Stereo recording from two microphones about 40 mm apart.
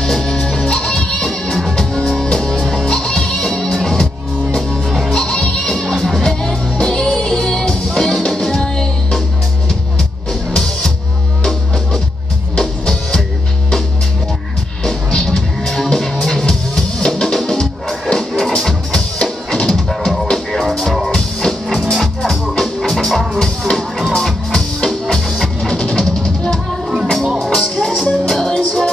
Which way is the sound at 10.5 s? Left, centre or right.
Centre.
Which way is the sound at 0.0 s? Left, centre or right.
Centre.